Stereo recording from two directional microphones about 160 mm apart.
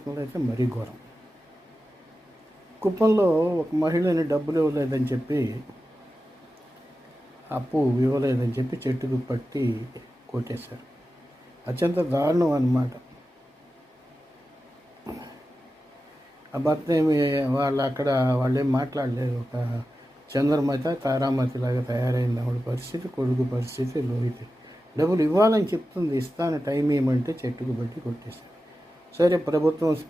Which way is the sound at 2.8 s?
15° right (ahead or behind).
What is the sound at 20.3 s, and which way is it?
Speech, 20° right (ahead or behind).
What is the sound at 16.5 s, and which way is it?
Speech, 20° right (ahead or behind).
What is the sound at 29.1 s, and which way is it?
Speech, 20° right (ahead or behind).